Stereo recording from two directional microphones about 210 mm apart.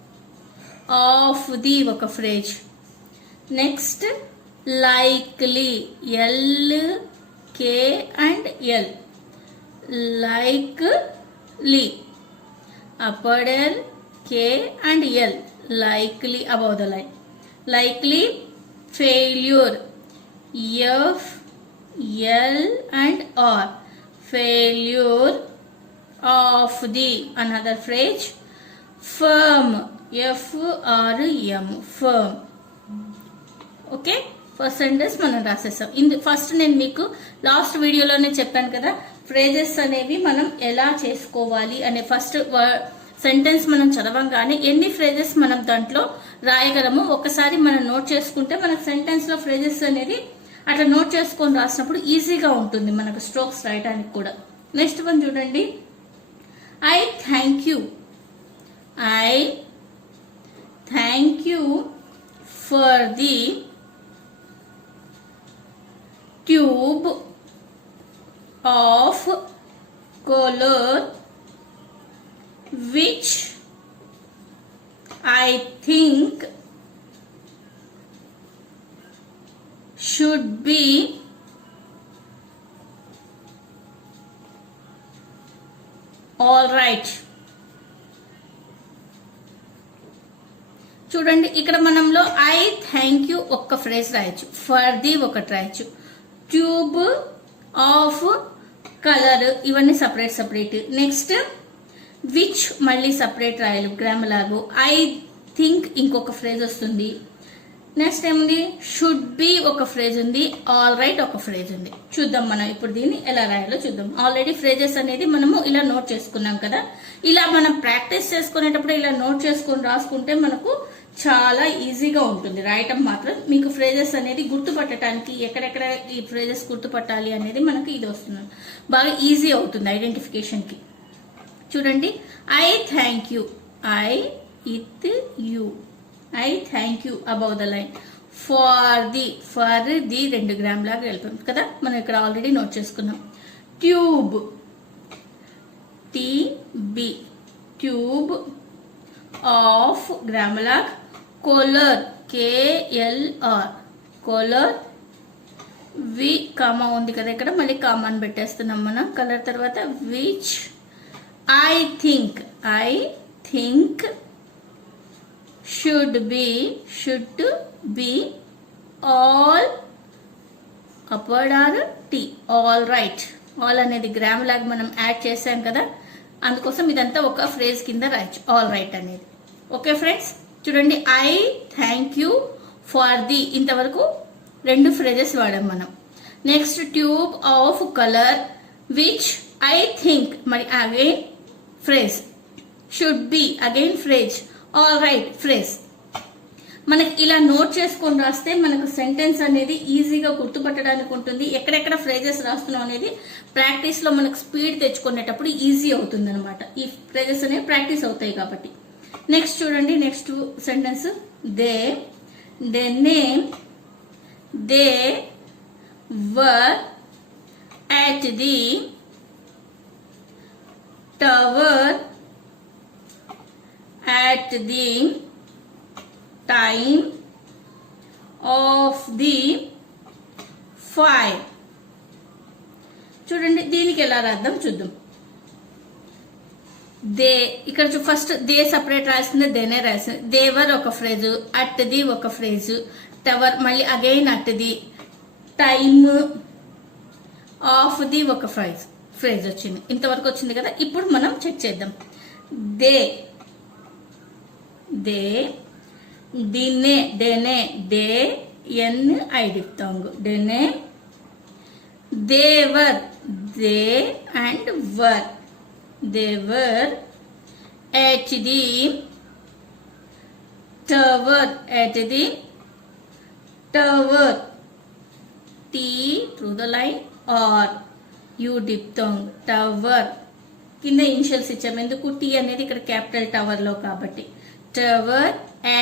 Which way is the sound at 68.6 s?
50° left (ahead or behind).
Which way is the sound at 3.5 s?
50° left (ahead or behind).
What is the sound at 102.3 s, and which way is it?
A woman's voice, 55° left (ahead or behind).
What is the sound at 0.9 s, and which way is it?
A woman's voice, 50° left (ahead or behind).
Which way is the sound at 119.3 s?
50° left (ahead or behind).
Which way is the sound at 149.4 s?
50° left (ahead or behind).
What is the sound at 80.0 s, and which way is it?
Speech, 50° left (ahead or behind).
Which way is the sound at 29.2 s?
50° left (ahead or behind).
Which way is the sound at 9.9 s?
50° left (ahead or behind).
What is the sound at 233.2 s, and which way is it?
A woman's voice, 50° left (ahead or behind).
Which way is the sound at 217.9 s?
55° left (ahead or behind).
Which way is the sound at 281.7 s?
50° left (ahead or behind).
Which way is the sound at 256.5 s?
50° left (ahead or behind).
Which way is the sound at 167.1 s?
50° left (ahead or behind).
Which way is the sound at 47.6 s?
50° left (ahead or behind).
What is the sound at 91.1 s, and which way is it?
A woman's voice, 55° left (ahead or behind).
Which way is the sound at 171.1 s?
55° left (ahead or behind).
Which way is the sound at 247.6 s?
55° left (ahead or behind).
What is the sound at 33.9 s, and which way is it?
A woman's voice, 50° left (ahead or behind).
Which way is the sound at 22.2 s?
55° left (ahead or behind).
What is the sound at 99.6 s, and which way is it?
A woman's voice, 55° left (ahead or behind).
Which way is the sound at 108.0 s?
50° left (ahead or behind).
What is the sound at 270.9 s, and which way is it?
A woman's voice, 50° left (ahead or behind).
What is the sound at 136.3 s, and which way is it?
A woman's voice, 50° left (ahead or behind).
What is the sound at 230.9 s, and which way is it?
A woman's voice, 55° left (ahead or behind).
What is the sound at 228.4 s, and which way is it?
A woman's voice, 50° left (ahead or behind).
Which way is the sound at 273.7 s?
50° left (ahead or behind).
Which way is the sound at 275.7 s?
55° left (ahead or behind).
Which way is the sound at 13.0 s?
50° left (ahead or behind).